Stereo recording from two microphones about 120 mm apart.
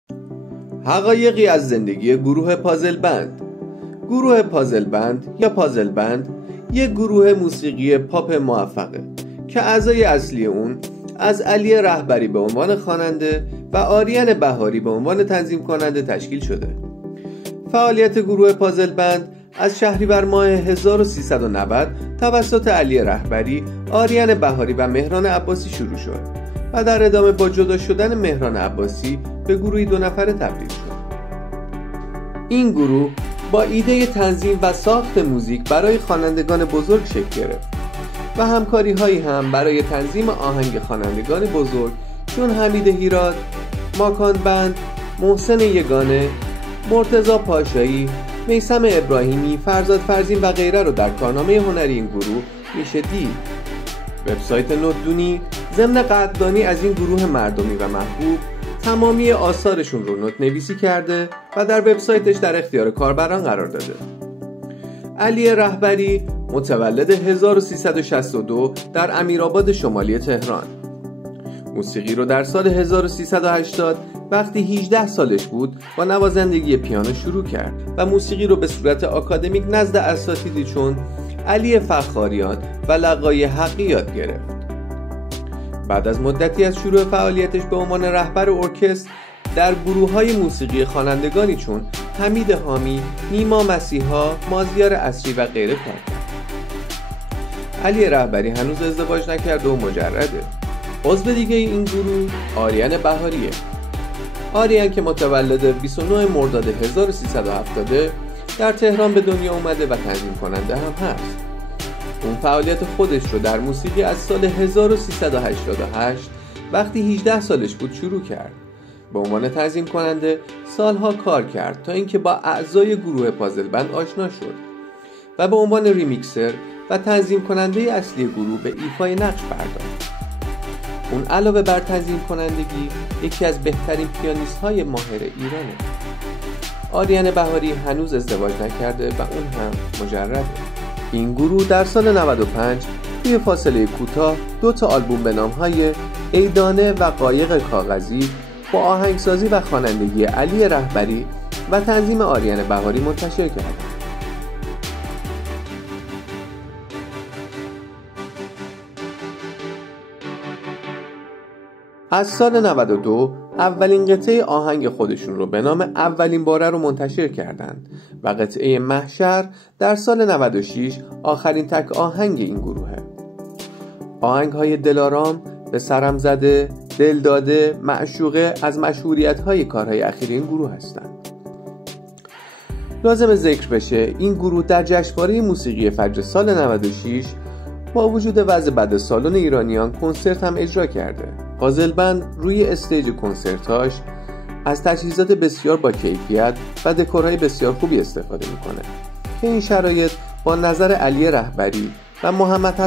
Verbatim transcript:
حقایقی از زندگی گروه پازل بند. گروه پازل بند یا پازل بند یک گروه موسیقی پاپ موفقه که اعضای اصلی اون از علی رهبری به عنوان خواننده و آریان بهاری به عنوان تنظیم کننده تشکیل شده. فعالیت گروه پازل بند از شهریور ماه هزار و سیصد و نود توسط علی رهبری، آریان بهاری و مهران عباسی شروع شد و در ادامه با جدا شدن مهران عباسی به گروهی دو نفره تبدیل شد. این گروه با ایده تنظیم و ساخت موزیک برای خوانندگان بزرگ شکل گرفت و همکاری هایی هم برای تنظیم آهنگ خوانندگان بزرگ چون حمید هیراد، ماکان بند، محسن یگانه، مرتضی پاشایی، میثم ابراهیمی، فرزاد فرزین و غیره رو در کارنامه هنری این گروه میشه دید. وبسایت نوتدونی ضمن قدردانی از این گروه مردمی و محبوب تمامی آثارشون رو نوت نویسی کرده و در وبسایتش در اختیار کاربران قرار داده. علی رهبری متولد هزار و سیصد و شصت و دو در امیرآباد شمالی تهران. موسیقی رو در سال هزار و سیصد و هشتاد وقتی هجده سالش بود با نوازندگی پیانو شروع کرد و موسیقی رو به صورت آکادمیک نزد اساتیدی چون علی فخاریان و لقای حقی یاد گرفت. بعد از مدتی از شروع فعالیتش به عنوان رهبر ارکستر در گروه‌های موسیقی خوانندگانی چون حمید حامی، نیما مسیحا، مازیار عصری و غیره کار کرد. علی رهبری هنوز ازدواج نکرده و مجرده. عضو دیگه این گروه آریان بهاریه. آریان که متولد بیست و نه مرداد هزار و سیصد و هفتاد در تهران به دنیا اومده و تنظیم کننده هم هست. اون فعالیت خودش رو در موسیقی از سال هزار و سیصد و هشتاد و هشت وقتی هجده سالش بود شروع کرد. به عنوان تنظیم کننده سالها کار کرد تا اینکه با اعضای گروه پازل بند آشنا شد و به عنوان ریمیکسر و تنظیم کننده اصلی گروه به ایفای نقش پرداخت. اون علاوه بر تنظیم کنندگی یکی از بهترین پیانیست های ماهر ایرانه. آریان بهاری هنوز ازدواج نکرده و اون هم مجرده. این گروه در سال نود و پنج توی فاصله کوتاه دو تا آلبوم به نام‌های ایدانه و قایق کاغذی با آهنگسازی و خوانندگی علی رهبری و تنظیم آریان بهاری منتشر کرد. از سال نود و دو اولین قطعه آهنگ خودشون رو به نام اولین باره رو منتشر کردند و قطعه محشر در سال نود و شش آخرین تک آهنگ این گروهه. آهنگ‌های دلارام، به سرم زده، دل داده، معشوقه از مشهوریت‌های کارهای اخیر این گروه هستند. لازم ذکر بشه این گروه در جشنواره موسیقی فجر سال نود و شش با وجود وضع بد سالن ایرانیان کنسرت هم اجرا کرده. پازل بند روی استیج کنسرتاش از تجهیزات بسیار با کیفیت و دکورهای بسیار خوبی استفاده میکنه که این شرایط با نظر علی رهبری و محمد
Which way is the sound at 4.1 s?
80° left.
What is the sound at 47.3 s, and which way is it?
Speech, 50° left (ahead or behind).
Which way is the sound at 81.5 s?
65° left (ahead or behind).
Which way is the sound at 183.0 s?
40° left (ahead or behind).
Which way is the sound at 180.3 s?
40° left (ahead or behind).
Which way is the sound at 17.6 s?
85° left.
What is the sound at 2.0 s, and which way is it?
Speech, 80° left.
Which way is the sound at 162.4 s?
40° left (ahead or behind).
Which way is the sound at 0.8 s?
85° left.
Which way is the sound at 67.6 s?
55° left (ahead or behind).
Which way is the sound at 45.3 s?
55° left (ahead or behind).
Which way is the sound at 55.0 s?
50° left (ahead or behind).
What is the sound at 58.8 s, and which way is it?
Speech, 60° left (ahead or behind).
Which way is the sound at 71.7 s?
60° left (ahead or behind).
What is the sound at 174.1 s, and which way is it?
A man's voice, 40° left (ahead or behind).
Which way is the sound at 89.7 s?
Centre (ahead or behind).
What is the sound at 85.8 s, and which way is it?
Speech, 65° left (ahead or behind).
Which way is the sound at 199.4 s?
35° left (ahead or behind).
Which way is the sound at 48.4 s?
55° left (ahead or behind).